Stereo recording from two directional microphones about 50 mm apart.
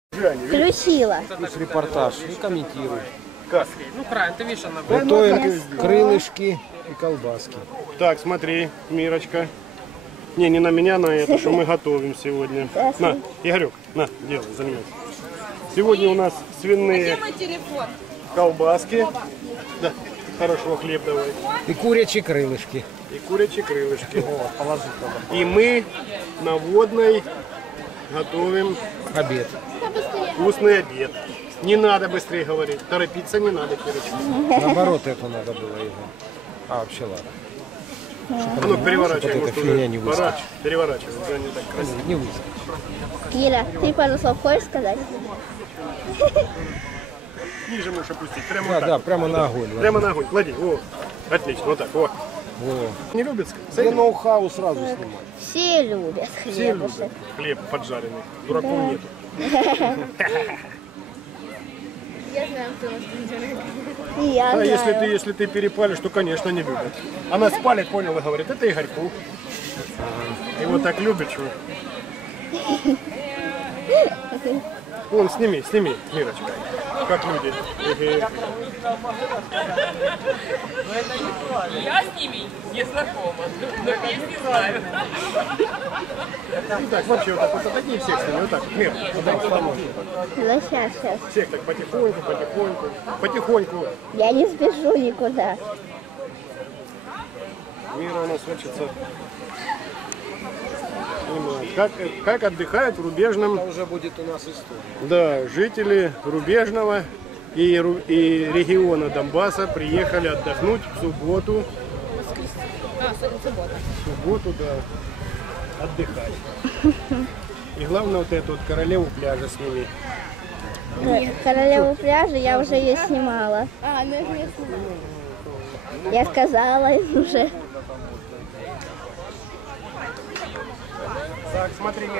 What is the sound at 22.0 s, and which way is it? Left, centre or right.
Speech, centre.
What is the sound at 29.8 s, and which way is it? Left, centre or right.
Chatter, centre.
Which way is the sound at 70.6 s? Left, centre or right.
Centre.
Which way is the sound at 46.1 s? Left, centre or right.
Right.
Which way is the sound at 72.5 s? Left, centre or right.
Right.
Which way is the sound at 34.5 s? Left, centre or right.
Right.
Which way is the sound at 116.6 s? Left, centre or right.
Right.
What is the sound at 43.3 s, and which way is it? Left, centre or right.
Speech, right.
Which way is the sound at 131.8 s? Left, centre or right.
Right.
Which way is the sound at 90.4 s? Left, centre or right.
Right.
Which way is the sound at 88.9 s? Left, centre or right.
Centre.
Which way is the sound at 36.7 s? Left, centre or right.
Centre.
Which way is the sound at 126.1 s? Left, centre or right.
Right.